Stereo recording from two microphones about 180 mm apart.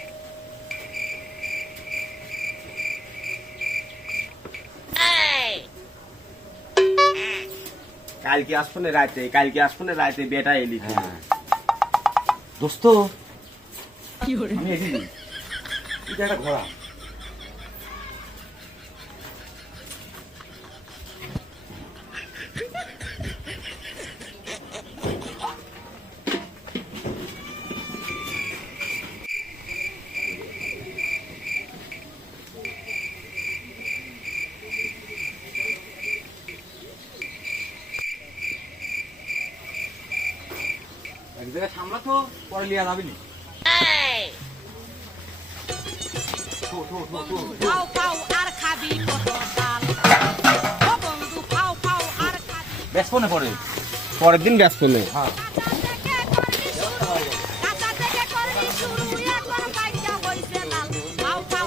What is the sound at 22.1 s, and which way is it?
Snicker, centre (ahead or behind).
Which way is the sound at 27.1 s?
45° left (ahead or behind).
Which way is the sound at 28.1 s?
Centre (ahead or behind).